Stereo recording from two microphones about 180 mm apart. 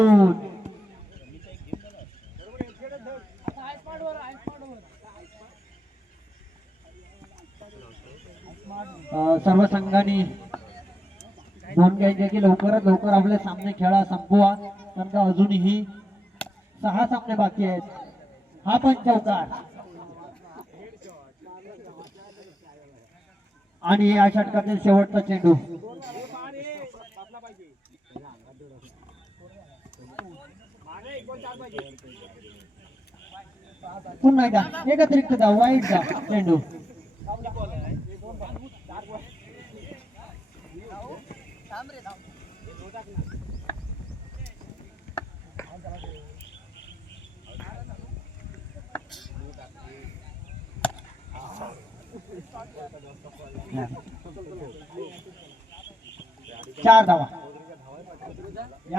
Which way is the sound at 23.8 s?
10° right (ahead or behind).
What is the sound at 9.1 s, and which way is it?
A man's voice, 10° right (ahead or behind).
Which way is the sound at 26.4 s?
55° right (ahead or behind).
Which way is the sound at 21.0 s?
45° right (ahead or behind).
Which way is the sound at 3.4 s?
40° right (ahead or behind).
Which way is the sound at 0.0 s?
10° right (ahead or behind).